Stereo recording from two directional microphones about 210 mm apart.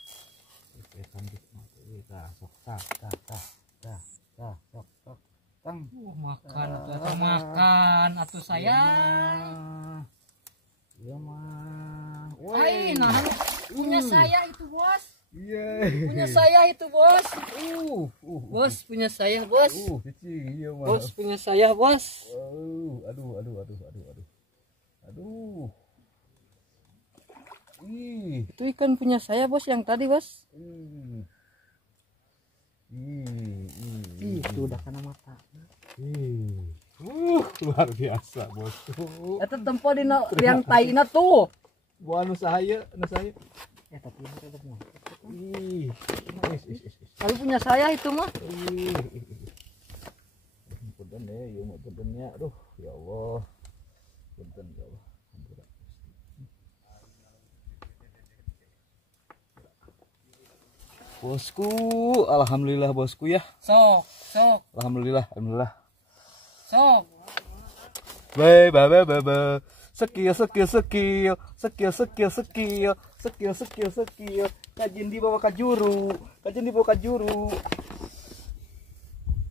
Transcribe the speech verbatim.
Kandit mah kita sok tak tak tak tak tak sok sok tang uh, makan atuh uh, makan atuh sayang iya mah ai nah punya uh. saya itu bos iya yeah. punya saya itu bos uh, uh bos punya saya bos uh cici iya mah bos punya saya bos uh, aduh aduh aduh aduh aduh aduh Ih. Itu ikan punya saya bos yang tadi bos. Ih. Ih, ih, itu udah kena mata. Ih. Uh, luar biasa bos. Eta tempo dina yang taina tuh. Buah anu sahaya, anu sahaya. Eh tapi ini ada mah. Ih. Kalau punya saya itu mah. Ih. Punten deh, yo mah puntennya. Aduh, ya Allah. Punten ya Allah. Bosku, alhamdulillah bosku ya. Sok, sok. Alhamdulillah, alhamdulillah. Sok. Bye, bye, bye, bye, bye. Skill, skill, skill, skill, skill, skill, skill, skill, skill. Kajin dibawa ke juru, kajin dibawa ke juru.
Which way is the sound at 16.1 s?
50° right (ahead or behind).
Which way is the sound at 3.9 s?
20° left (ahead or behind).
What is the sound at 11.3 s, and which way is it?
Mantra, 25° left (ahead or behind).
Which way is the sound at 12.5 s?
55° right (ahead or behind).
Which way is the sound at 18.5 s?
50° right (ahead or behind).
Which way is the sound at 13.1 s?
15° right (ahead or behind).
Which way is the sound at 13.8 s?
55° right (ahead or behind).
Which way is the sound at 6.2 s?
50° right (ahead or behind).